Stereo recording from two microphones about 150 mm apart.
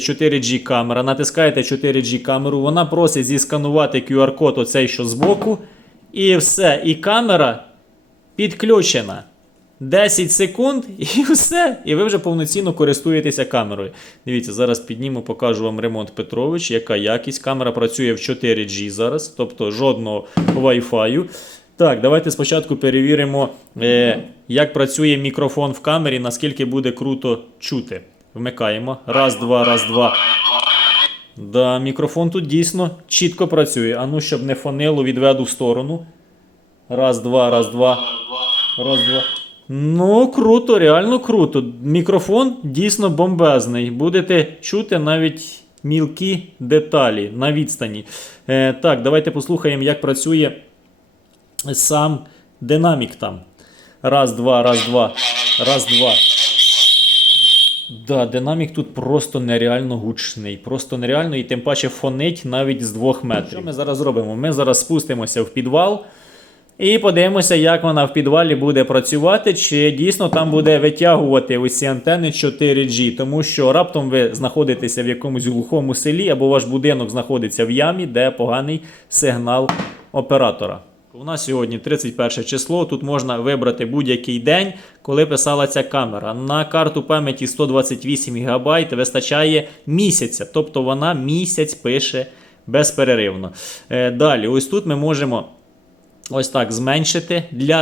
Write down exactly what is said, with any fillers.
чотири джі камера, натискаєте чотири джі камеру, вона просить зісканувати кю ар-код оцей, що збоку, і все, і камера підключена. десять секунд і все, і ви вже повноцінно користуєтеся камерою. Дивіться, зараз підніму, покажу вам ремонт Петрович, яка якість. Камера працює в чотири джі зараз, тобто жодного Wi-Fi. Так, давайте спочатку перевіримо, е, як працює мікрофон в камері, наскільки буде круто чути. Вмикаємо. Раз, два, раз, два. Да, мікрофон тут дійсно чітко працює. А ну, щоб не фонило, відведу в сторону. Раз, два, раз, два. Раз, два. Ну, круто, реально круто. Мікрофон дійсно бомбезний. Будете чути навіть мілкі деталі на відстані. Е, так, давайте послухаємо, як працює сам динамік там. Раз, два, раз, два. Раз, два. Да, динамік тут просто нереально гучний. Просто нереально, і тим паче фонить навіть з двох метрів. Що ми зараз робимо? Ми зараз спустимося в підвал. І подивимося, як вона в підвалі буде працювати, чи дійсно там буде витягувати ось ці антени чотири джі. Тому що раптом ви знаходитеся в якомусь глухому селі, або ваш будинок знаходиться в ямі, де поганий сигнал оператора. У нас сьогодні тридцять перше число, тут можна вибрати будь-який день, коли писала ця камера. На карту пам'яті сто двадцять вісім гігабайт вистачає місяця, тобто вона місяць пише безперервно. Е, далі, ось тут ми можемо ось так зменшити. Для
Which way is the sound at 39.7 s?
Centre (ahead or behind).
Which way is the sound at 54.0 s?
15° left (ahead or behind).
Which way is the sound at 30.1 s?
25° left (ahead or behind).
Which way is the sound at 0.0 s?
Centre (ahead or behind).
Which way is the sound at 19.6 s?
5° left (ahead or behind).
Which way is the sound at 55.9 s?
Centre (ahead or behind).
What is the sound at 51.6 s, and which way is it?
Speech, 35° left (ahead or behind).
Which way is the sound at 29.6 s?
25° left (ahead or behind).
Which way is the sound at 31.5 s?
Centre (ahead or behind).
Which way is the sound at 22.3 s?
35° left (ahead or behind).